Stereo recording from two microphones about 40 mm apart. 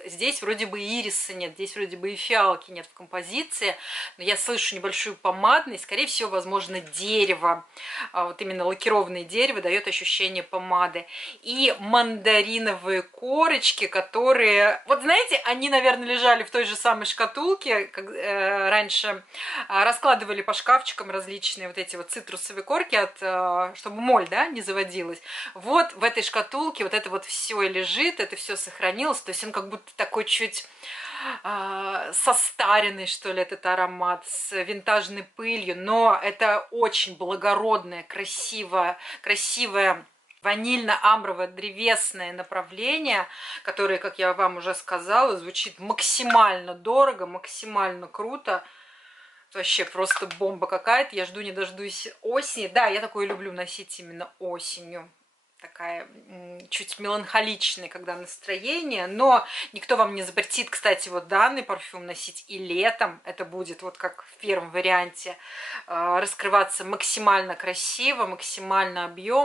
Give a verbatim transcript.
Здесь вроде бы ириса нет, здесь вроде бы и фиалки нет в композиции, но я слышу небольшую помадность, скорее всего, возможно, дерево. Вот именно лакированное дерево дает ощущение помады. И мандариновые корочки, которые, вот знаете, они, наверное, лежали в той же самой шкатулке, как э, раньше э, раскладывали по шкафчикам различные вот эти вот цитрусовые корки, от, э, чтобы моль, да, не заводилась. Вот в этой шкатулке вот это вот все и лежит, это все сохранилось, то есть он как будто такой чуть э, состаренный, что ли, этот аромат, с винтажной пылью, но это очень благородное, красивое, красивое ванильно-амбровое древесное направление, которое, как я вам уже сказала, звучит максимально дорого, максимально круто. Вообще просто бомба какая-то. Я жду не дождусь осени. Да, я такое люблю носить именно осенью. Такая чуть меланхоличная, когда настроение, но никто вам не запретит, кстати, вот данный парфюм носить и летом. Это будет вот как в первом варианте раскрываться максимально красиво, максимально объемно.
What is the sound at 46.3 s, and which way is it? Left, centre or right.
Speech, centre.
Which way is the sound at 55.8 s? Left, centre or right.
Centre.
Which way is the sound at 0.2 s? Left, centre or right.
Centre.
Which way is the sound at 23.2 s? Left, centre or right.
Centre.